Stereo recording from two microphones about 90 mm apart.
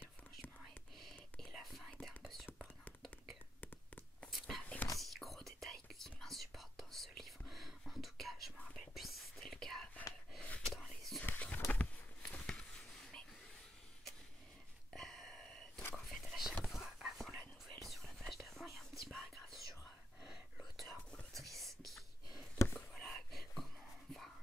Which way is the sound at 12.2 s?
5° left (ahead or behind).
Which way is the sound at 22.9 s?
5° left (ahead or behind).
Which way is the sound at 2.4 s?
20° left (ahead or behind).